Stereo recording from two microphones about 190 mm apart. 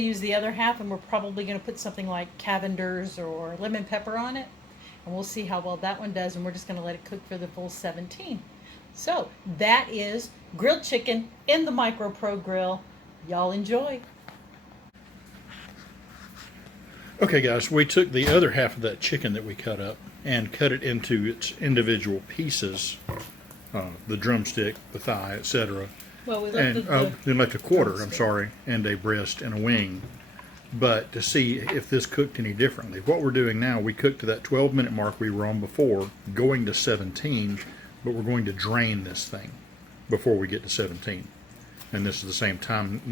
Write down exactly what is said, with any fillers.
use the other half, and we're probably going to put something like Cavender's or lemon pepper on it, and we'll see how well that one does, and we're just going to let it cook for the full seventeen. So that is grilled chicken in the MicroPro grill. Y'all enjoy. Okay guys, we took the other half of that chicken that we cut up and cut it into its individual pieces, uh, the drumstick, the thigh, et cetera. Well, we left and, the, uh, we left a quarter, drumstick. I'm sorry, and a breast and a wing. But to see if this cooked any differently, what we're doing now, we cooked to that twelve minute mark we were on before, going to seventeen, but we're going to drain this thing before we get to seventeen. And this is the same time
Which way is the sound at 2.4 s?
15° left (ahead or behind).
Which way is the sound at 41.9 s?
15° left (ahead or behind).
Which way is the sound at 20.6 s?
90° left.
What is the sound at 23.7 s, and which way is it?
Speech, 15° left (ahead or behind).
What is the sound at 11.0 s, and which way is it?
A woman's voice, 35° right (ahead or behind).